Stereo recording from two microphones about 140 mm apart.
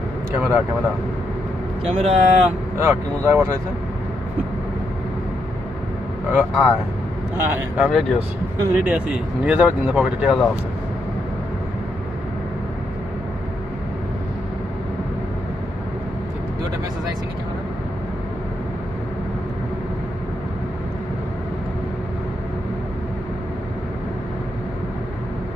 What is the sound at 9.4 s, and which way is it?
Speech, 10° right (ahead or behind).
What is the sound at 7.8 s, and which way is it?
Speech, centre (ahead or behind).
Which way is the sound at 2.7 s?
20° right (ahead or behind).